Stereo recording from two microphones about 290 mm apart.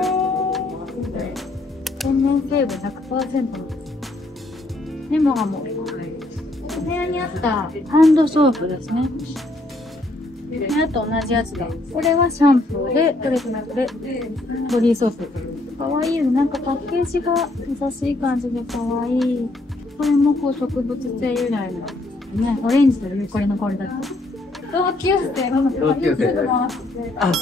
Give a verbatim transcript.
天然成分 ひゃくパーセント メモがもうお部屋にあったハンドソープですね。部屋と同じやつだ。これはシャンプーで、これとなくでボディーソープ。かわいいよね。なんかパッケージが優しい感じでかわいい。これもこう植物性由来のね、オレンジとユーカリの香りだった。同級生の同級生です。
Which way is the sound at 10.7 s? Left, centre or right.
Centre.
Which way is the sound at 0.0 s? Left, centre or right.
Centre.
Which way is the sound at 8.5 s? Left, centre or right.
Centre.